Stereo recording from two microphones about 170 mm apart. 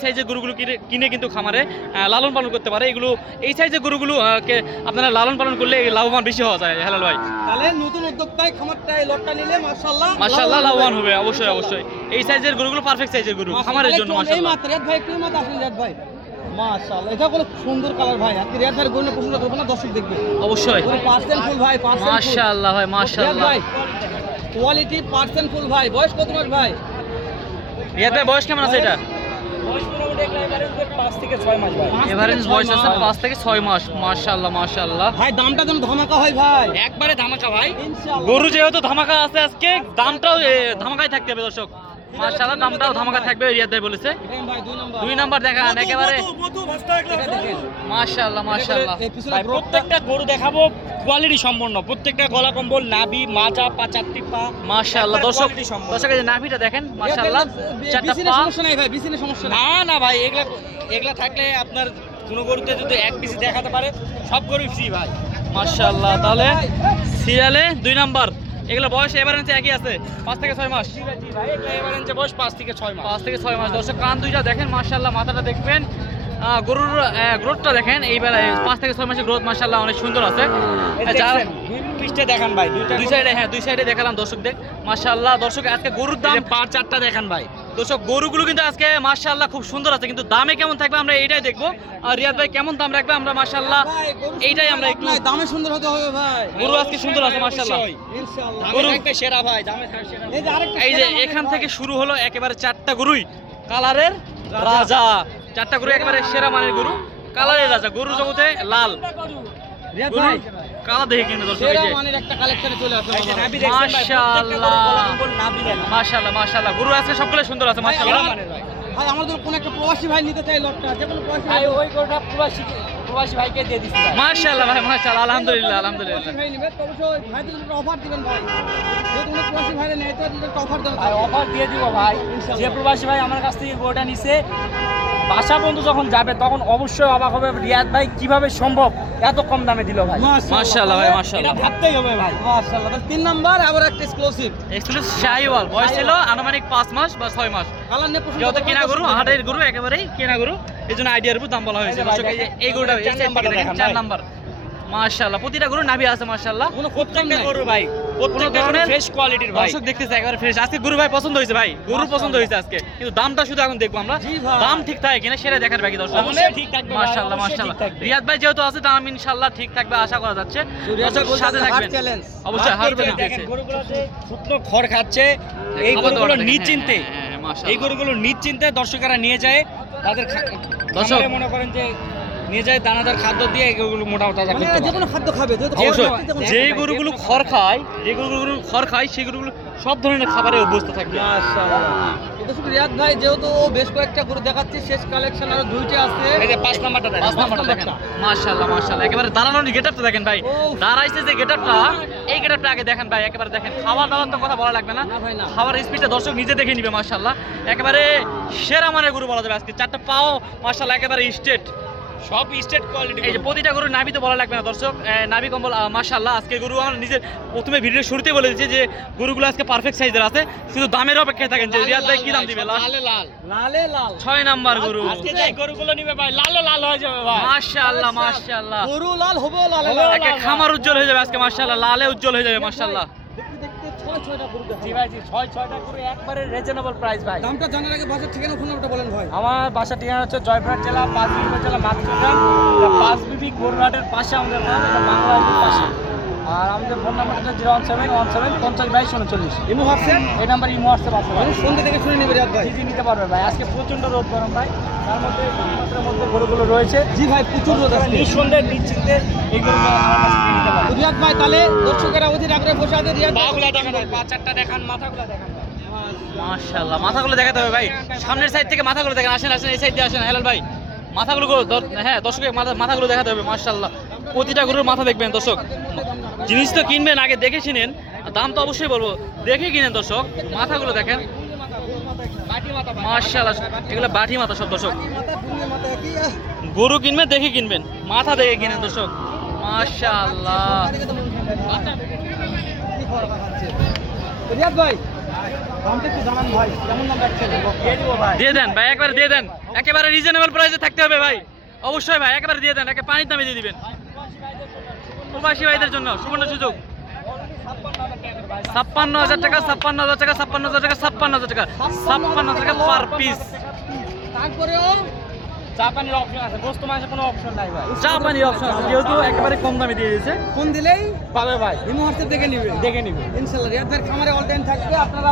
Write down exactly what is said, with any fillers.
সাইজের গরুগুলো কিনে কিনে কিন্তু খামারে লালন পালন করতে পারে। এগুলো এই সাইজের গরুগুলো আপনারা লালন পালন করলে লাভবান বেশি হওয়া যায়। হেলাল ভাই, তাহলে নতুন উদ্যোক্তায় খামারটায় লটটা নিলে মাশাআল্লাহ মাশাআল্লাহ লাভবান হবে। অবশ্যই অবশ্যই এই সাইজের গরুগুলো পারফেক্ট সাইজের গরু খামারের জন্য। মাশাআল্লাহ এই মাত্র রেড ভাই একটু মাত্র আসেন রেড ভাই মাশাআল্লাহ, এটা কোনো সুন্দর কালার ভাই। আপনি রেড ভাই গরু পছন্দ করবেন না, দর্শক দেখবে অবশ্যই। পার্সেন্ট ফুল ভাই, পার্সেন্ট মাশাআল্লাহ ভাই মাশাআল্লাহ ভাই, কোয়ালিটি পার্সেন্ট ফুল ভাই। বয়স কত মাস ভাই? রেড ভাই বয়স কেমন আছে এটা? এভারেজ বয়স আছে পাঁচ থেকে ছয় মাস। মাশাআল্লাহ মাশাআল্লাহ ভাই, দামটা যেন ধামাকা হয় ভাই, একবারে ধামাকা ভাই। গরু যেহেতু ধামাকা আছে আজকে, দামটাও ধামাকাই থাকতে হবে দর্শক। মাশাআল্লাহ দামটাও ধামাকা থাকবে, রিয়াদ ভাই বলেছে। দুই নাম্বার দেখা একেবারে মাশাআল্লাহ মাশাআল্লাহ। প্রত্যেকটা গরু দেখাবো কোয়ালিটি সম্পন্ন, প্রত্যেকটা গলা কম্বল, নাভি, মাজা, পা, চারটি পা মাশাআল্লাহ। দর্শক দর্শক এই নাভিটা দেখেন মাশাআল্লাহ, চারটা পা। সমস্যা নাই ভাই, বিসিনে সমস্যা না না ভাই। এগুলা এগুলা থাকলে আপনার কোনো গরুতে যদি এক বিসি দেখাতে পারে সব গরু ফ্রি ভাই মাশাআল্লাহ। তাহলে সিরিয়ালে দুই নাম্বার, এগুলো বয়স এভারেজ একই আছে পাঁচ থেকে ছয় মাস। এভারেজ বয়স পাঁচ থেকে ছয় মাস, পাঁচ থেকে ছয় মাস। দর্শক কান দুইটা দেখেন মাশাআল্লাহ, মাথাটা দেখবেন, গরুর গ্রোথটা দেখেন। এইবার পাঁচ থেকে ছয় মাসের গ্রোথ মাশাআল্লাহ অনেক সুন্দর আছে। পিছটা দেখান ভাই, দুই সাইডে, হ্যাঁ দুই সাইডে দেখালাম দর্শক দেখ মাশাআল্লাহ। দর্শক আজকে গরুর দাম পাঁচ চারটা দেখান ভাই। দর্শক গরুগুলো কিন্তু আজকে মাশাআল্লাহ খুব সুন্দর আছে, কিন্তু দামে কেমন থাকবে আমরা এইটাই দেখবো। আর রিয়াদ ভাই কেমন দাম রাখবে আমরা মাশাআল্লাহ এইটাই আমরা একটু দামে সুন্দর হতে হবে ভাই। গরু আজকে সুন্দর আছে মাশাআল্লাহ, গরু একটা সেরা ভাই, দামে সেরা। এই যে এখান থেকে শুরু হলো একেবারে চারটা গরুই কালারের রাজা, চারটা গরু একেবারে সেরা মানের গরু, কালারের রাজা, গরু জগতে লাল। রিয়াদ ভাই কালা দেখে কিনে দর্শক এই যে মানের একটা কালেকশনে চলে আসছে মাশাআল্লাহ মাশাআল্লাহ মাশাআল্লাহ। গরু আজকে সবগুলো সুন্দর আছে মাশাআল্লাহ ভাই। আমাদের কোন একটা প্রবাসী ভাই নিতে চাই লটটা, যে কোনো প্রবাসী ভাই ওই গরুটা প্রবাসী প্রবাসী ভাইকে দিয়ে দিছি ভাই মাশাআল্লাহ ভাই মাশাআল্লাহ আলহামদুলিল্লাহ আলহামদুলিল্লাহ। ভাই নিবে তবে ভাই দিলে অফার দিবেন ভাই, যে কোনো প্রবাসী ভাইরে নেয় তো দিলে অফার দেন ভাই, অফার দিয়ে দিব ভাই। যে প্রবাসী ভাই আমার কাছ থেকে গরুটা নিছে বাসা বন্ধু যখন যাবে তখন অবশ্যই অবাক হবে, রিয়াদ ভাই কিভাবে সম্ভব এত কম দামে দিল ভাই মাশাআল্লাহ ভাই মাশাআল্লাহ। এটা ভাবতেই হবে ভাই মাশাআল্লাহ। তিন নাম্বার আবার একটা এক্সক্লুসিভ এক্সক্লুসিভ শাইওয়াল, বয়স ছিল আনুমানিক পাঁচ মাস বা ছয় মাস। কালার নিয়ে পছন্দ যত কিনা গরু, হাটের গরু একেবারেই কিনা গরু, এইজন্য আইডিয়ার উপর দাম বলা হয়েছে দর্শক। এই যে এই গরুটা এই নাম্বার দেখেন চার নাম্বার মাশাআল্লাহ। প্রতিটা গরু নাভি আছে মাশাআল্লাহ, কোনো প্রত্যেকটা গরু ভাই প্রত্যেকটা গরু ফ্রেশ কোয়ালিটির ভাই। দর্শক দেখতেছে একেবারে ফ্রেশ। আজকে গরু ভাই পছন্দ হয়েছে ভাই, গরু পছন্দ হয়েছে আজকে, কিন্তু দামটা শুধু এখন দেখবো আমরা, দাম ঠিক থাকে কিনা সেটা দেখার বাকি দর্শক। অবশ্যই ঠিক থাকবে মাশাআল্লাহ মাশাআল্লাহ। রিয়াদ ভাই যেহেতু আছে দাম ইনশাআল্লাহ ঠিক থাকবে আশা করা যাচ্ছে। দর্শক সাথে থাকবেন অবশ্যই। হার চ্যালেঞ্জ, গরুগুলোতে শুকনো খড় খাচ্ছে, এই গরুগুলো নিশ্চিন্তে এই গরুগুলো নিশ্চিন্তে দর্শকেরা নিয়ে যায়, তাদের দর্শক মনে করেন যে নিয়ে যায় দানাদার খাদ্য দিয়ে এগুলো মোটা মোটা যে কোনো খাদ্য খাবে। যে গরুগুলো খড় খায় যে গরুগুলো খড় খায় সেই গরুগুলো সব ধরনের খাবারে অভ্যস্ত থাকবে। রিয়াদ ভাই যেহেতু বেশ কয়েকটা গরু দেখাচ্ছি, শেষ কালেকশন আরো দুইটা আছে। এই যে পাঁচ নাম্বারটা দেখেন, পাঁচ নাম্বারটা দেখেন, মাশাআল্লাহ মাশাআল্লাহ একেবারে দাঁড়ানোর গেটআপটা দেখেন ভাই, দাঁড়াইছে যে গেটআপটা, এই গেটআপটা আগে দেখেন ভাই, একেবারে দেখেন। খাওয়া দাওয়ার তো কথা বলা লাগবে না, খাবার স্পিডটা দর্শক নিজে দেখে নিবে। মাশাআল্লাহ একেবারে সেরা মানের গরু বলা যাবে আজকে। চারটা পাও মাশাআল্লাহ একেবারে স্ট্রেট, সব স্টেট কোয়ালিটি। এই যে প্রতিটা গরু নাভি তো বলা লাগবে না দর্শক, নাভি কম্বল মাশাআল্লাহ। আজকে গরু আমার নিজের প্রথমে ভিডিও শুরুতে বলে দিয়েছে যে গরুগুলো আজকে পারফেক্ট সাইজের আছে, শুধু দামের অপেক্ষায় থাকেন যে রিয়াদ ভাই কি দাম দিবে। লালে লাল লালে লাল ছয় নাম্বার গরু আজকে যেই গরুগুলো নিবে ভাই লালে লাল হয়ে যাবে ভাই। মাশাআল্লাহ মাশাআল্লাহ গরু লাল হবে, লালে লাল একে খামার উজ্জ্বল হয়ে যাবে আজকে মাশাআল্লাহ, লালে উজ্জ্বল হয়ে যাবে মাশাআল্লাহ। ছয় ছয়টা গরু জি ভাই, জি ছয় ছয়টা গরু একবারে রিজনেবল প্রাইস ভাই। দামটা জানার আগে বাসার ঠিকানা ফোন নাম্বারটা বলেন ভাই। আমার বাসার ঠিকানা হচ্ছে জয়পুরহাট জেলা পাঁচবিবি জেলা মাছরাঘাট, পাঁচবিবি গরুহাটের পাশে আমাদের বাংলাদেশের পাশে। আর আমাদের ফোন নাম্বারটা zero one seven one seven পঞ্চাশ বাইশ উনচল্লিশ। ইমো হোয়াটসঅ্যাপ এই নাম্বার ইমো হোয়াটসঅ্যাপ আছে ভাই। সন্ধ্যা থেকে শুনে নেবে রিয়াদ ভাই। জি নিতে পারবে ভাই। আজকে প্রচন্ড রোদ গরম ভাই, তার মধ্যে মাত্রার মধ্যে গরুগুলো রয়েছে। জি ভাই প্রচুর রোদ আছে, নিঃসন্দেহে নিশ্চিন্তে এই গরুগুলো আমার কাছে নিতে পারবে রিয়াদ ভাই। তাহলে দর্শকেরা অধীর আগ্রহে বসে আছে। রিয়াদ পাগুলা দেখান ভাই, পা চারটা দেখান, মাথাগুলো দেখান ভাই। মাশাআল্লাহ মাথাগুলো দেখাতে হবে ভাই, সামনের সাইড থেকে মাথাগুলো দেখেন। আসেন আসেন এই সাইড দিয়ে আসেন হেলাল ভাই, মাথাগুলো হ্যাঁ দর্শকের মাথাগুলো দেখাতে হবে। মাশাআল্লাহ প্রতিটা গরুর মাথা দেখবেন দর্শক। জিনিস তো কিনবেন আগে দেখে কিনেন, দাম তো অবশ্যই বলবো, দেখে কিনেন দর্শক। মাথাগুলো দেখেন মাশাআল্লাহ, এগুলো বাটি মাথা সব দর্শক। গরু কিনবেন দেখে কিনবেন, মাথা দেখে কিনেন দর্শক। মাশাআল্লাহ রিয়াদ ভাই দিয়ে দেন ভাই, একবারে দিয়ে দেন, একেবারে রিজনেবল প্রাইসে থাকতে হবে ভাই। অবশ্যই ভাই একেবারে দিয়ে দেন, একে পানির দামে দিয়ে দিবেন। প্রবাসী ভাইদের জন্য সুবর্ণ সুযোগ। ছাপ্পান্ন হাজার টাকা ছাপ্পান্ন হাজার টাকা ছাপ্পান্ন হাজার টাকা ছাপ্পান্ন হাজার টাকা ছাপ্পান্ন হাজার টাকা পার পিস। তারপরেও জাপানির অপশন আছে, গোস্ত মাংসের কোনো অপশন নাই ভাই। জাপানির অপশন আছে যেহেতু একেবারে কম দামে দিয়ে দিয়েছে, ফোন দিলেই পাবে ভাই। ইমো হোয়াটসঅ্যাপ দেখে নিবে দেখে নিবে ইনশাআল্লাহ। রিয়াদ ভাই খামারে অল টাইম থাকবে, আপনারা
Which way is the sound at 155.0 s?
Centre (ahead or behind).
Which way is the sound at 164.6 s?
5° left (ahead or behind).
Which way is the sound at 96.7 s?
5° left (ahead or behind).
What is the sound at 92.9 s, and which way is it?
Speech, centre (ahead or behind).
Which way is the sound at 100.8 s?
5° left (ahead or behind).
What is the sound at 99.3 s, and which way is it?
Speech, 70° left (ahead or behind).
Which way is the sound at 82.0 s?
60° left (ahead or behind).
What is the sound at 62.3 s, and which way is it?
A man's voice, 70° left (ahead or behind).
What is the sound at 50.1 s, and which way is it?
A man's voice, 50° left (ahead or behind).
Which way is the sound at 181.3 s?
90° left.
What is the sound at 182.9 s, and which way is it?
A man's voice, 65° left (ahead or behind).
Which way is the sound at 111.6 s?
25° right (ahead or behind).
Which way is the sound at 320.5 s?
75° right (ahead or behind).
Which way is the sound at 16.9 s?
30° right (ahead or behind).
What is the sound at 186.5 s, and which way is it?
A man's voice, 5° left (ahead or behind).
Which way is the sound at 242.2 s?
30° right (ahead or behind).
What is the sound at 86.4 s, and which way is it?
Speech, 30° left (ahead or behind).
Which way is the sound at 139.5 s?
10° left (ahead or behind).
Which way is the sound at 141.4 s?
45° left (ahead or behind).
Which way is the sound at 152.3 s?
5° right (ahead or behind).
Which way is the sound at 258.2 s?
40° left (ahead or behind).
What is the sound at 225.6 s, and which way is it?
Speech, 40° left (ahead or behind).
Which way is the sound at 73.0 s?
Centre (ahead or behind).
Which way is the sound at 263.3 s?
55° left (ahead or behind).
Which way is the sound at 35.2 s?
35° right (ahead or behind).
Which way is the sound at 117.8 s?
30° right (ahead or behind).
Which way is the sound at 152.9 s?
60° left (ahead or behind).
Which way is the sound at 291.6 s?
90° left.